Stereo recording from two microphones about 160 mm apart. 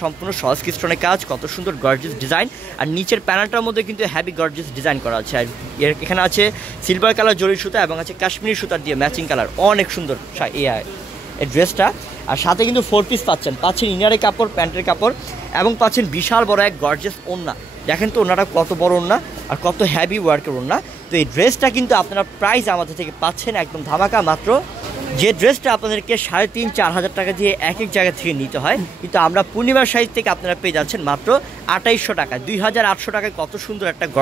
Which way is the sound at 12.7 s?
35° left (ahead or behind).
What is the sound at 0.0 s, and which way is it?
Speech, 5° left (ahead or behind).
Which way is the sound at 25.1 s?
Centre (ahead or behind).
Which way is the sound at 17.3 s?
5° left (ahead or behind).